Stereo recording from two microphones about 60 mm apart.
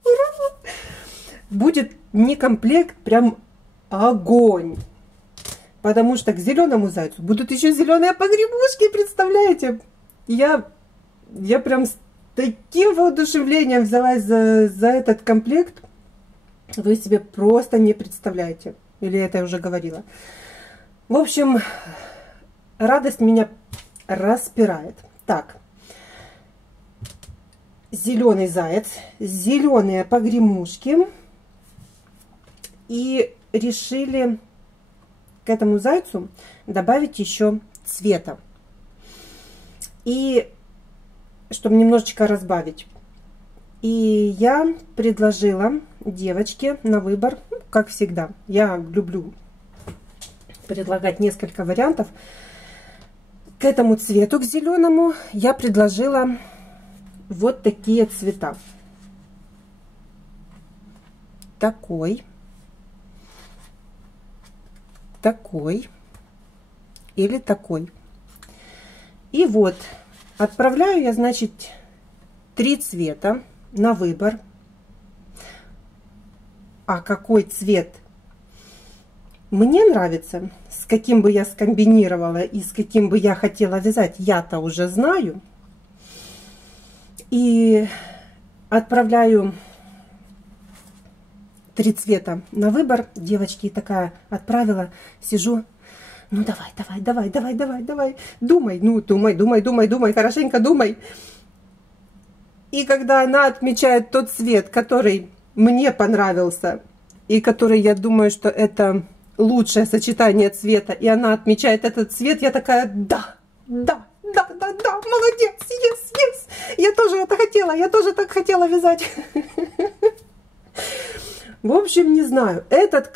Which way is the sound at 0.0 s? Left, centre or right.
Left.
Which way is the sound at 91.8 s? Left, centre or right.
Left.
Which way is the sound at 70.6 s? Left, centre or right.
Left.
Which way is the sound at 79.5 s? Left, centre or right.
Left.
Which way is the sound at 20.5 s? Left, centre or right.
Left.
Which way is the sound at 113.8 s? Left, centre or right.
Left.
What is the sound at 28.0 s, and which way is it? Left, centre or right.
A woman's voice, left.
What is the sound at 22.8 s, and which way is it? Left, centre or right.
Speech, left.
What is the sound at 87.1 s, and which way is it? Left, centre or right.
Speech, left.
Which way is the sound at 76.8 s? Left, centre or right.
Left.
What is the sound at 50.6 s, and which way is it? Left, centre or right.
Speech, left.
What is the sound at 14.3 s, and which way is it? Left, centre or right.
Speech, left.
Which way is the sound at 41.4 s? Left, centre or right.
Left.